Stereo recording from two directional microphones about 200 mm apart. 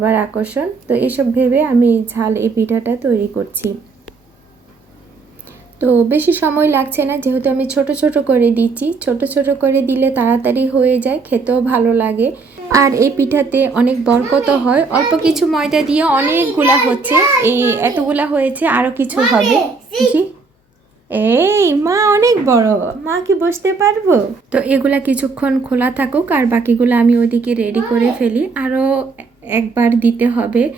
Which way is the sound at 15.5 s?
Centre (ahead or behind).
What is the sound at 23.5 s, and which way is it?
A child's voice, 15° right (ahead or behind).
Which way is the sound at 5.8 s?
10° right (ahead or behind).